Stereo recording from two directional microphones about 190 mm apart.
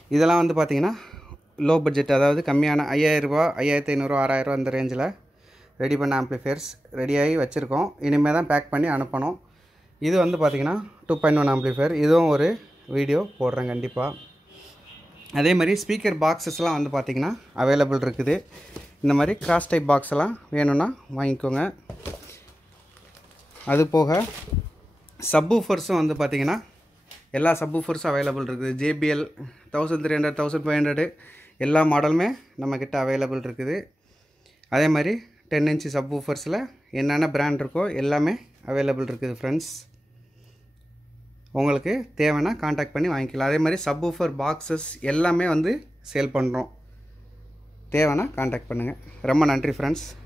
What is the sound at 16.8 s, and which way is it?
Speech, centre (ahead or behind).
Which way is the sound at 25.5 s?
Centre (ahead or behind).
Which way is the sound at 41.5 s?
Centre (ahead or behind).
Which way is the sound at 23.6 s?
15° left (ahead or behind).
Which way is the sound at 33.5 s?
Centre (ahead or behind).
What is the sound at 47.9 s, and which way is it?
Speech, 15° left (ahead or behind).